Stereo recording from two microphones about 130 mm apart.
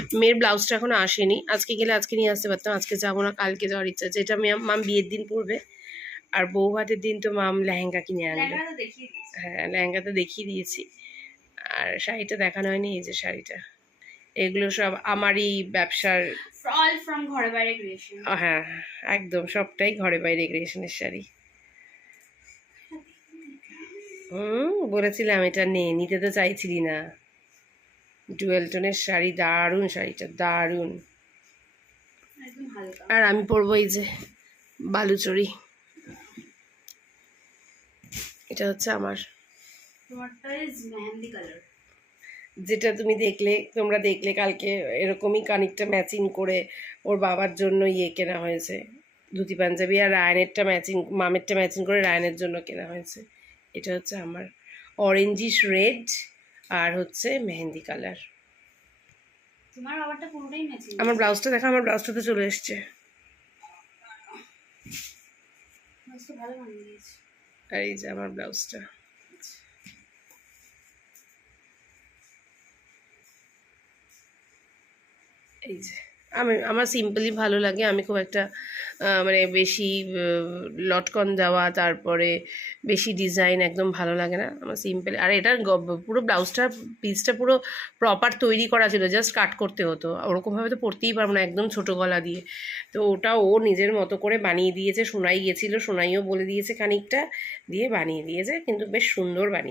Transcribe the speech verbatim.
মেয়ের ব্লাউজটা এখনও আসেনি, আজকে গেলে আজকে নিয়ে আসতে পারতাম, আজকে যাবো না, কালকে যাওয়ার ইচ্ছা আছে। এটা মাম বিয়ের দিন পরবে, আর বউ ভাতের দিন তো মাম লেহেঙ্গা কিনে আনবে। হ্যাঁ লেহেঙ্গাটা দেখিয়ে দিয়েছি, আর শাড়িটা দেখানো হয়নি। এই যে শাড়িটা, এগুলো সব আমারই ব্যবসার, অল ফ্রম ঘরে বাইরে ক্রিয়েশন। হ্যাঁ একদম সবটাই ঘরে বাইরে ক্রিয়েশনের শাড়ি। হুম বলেছিলাম এটা নে, নিতে তো চাইছিলি না। ডুয়েল টোনের শাড়ি, দারুণ শাড়িটা, দারুণ। আর আমি পরবো এই যে বালুচরি, এটা হচ্ছে আমার, যেটা তুমি দেখলে, তোমরা দেখলে কালকে এরকমই কানিকটা ম্যাচিং করে ওর বাবার জন্য ইয়ে কেনা হয়েছে ধুতি পাঞ্জাবি, আর রায়নেরটা ম্যাচিং, মামেরটা ম্যাচিং করে রায়নের জন্য কেনা হয়েছে। এটা হচ্ছে আমার অরেঞ্জিশ রেড আর হচ্ছে মেহেন্দি কালার। তোমার বাবারটা পুরোটাই ম্যাচিং। আমার ব্লাউজটা দেখো, আমার ব্লাউজটা তো চলে এসছে। ভালো বানিয়েছে। আর এই যে আমার ব্লাউজটা, এই যে আমি, আমার সিম্পলি ভালো লাগে। আমি খুব একটা মানে বেশি লটকন দেওয়া, তারপরে বেশি ডিজাইন একদম ভালো লাগে না আমার, সিম্পল। আর এটার পুরো ব্লাউজটা পিসটা পুরো প্রপার তৈরি করা ছিল, জাস্ট কাট করতে হতো। ওরকমভাবে তো পরতেই পারবো না একদম ছোটো গলা দিয়ে, তো ওটা ও নিজের মতো করে বানিয়ে দিয়েছে। সোনাই গিয়েছিলো, সোনাইও বলে দিয়েছে খানিকটা, দিয়ে বানিয়ে দিয়েছে, কিন্তু বেশ সুন্দর বানিয়ে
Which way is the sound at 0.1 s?
5° right (ahead or behind).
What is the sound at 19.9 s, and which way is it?
Speech, 10° right (ahead or behind).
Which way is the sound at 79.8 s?
5° right (ahead or behind).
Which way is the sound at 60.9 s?
20° right (ahead or behind).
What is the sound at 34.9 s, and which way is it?
Speech, 30° right (ahead or behind).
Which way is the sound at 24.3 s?
10° right (ahead or behind).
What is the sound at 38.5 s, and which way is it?
Speech, 25° right (ahead or behind).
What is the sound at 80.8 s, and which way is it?
Speech, 25° right (ahead or behind).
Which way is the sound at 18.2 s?
5° right (ahead or behind).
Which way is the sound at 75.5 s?
15° right (ahead or behind).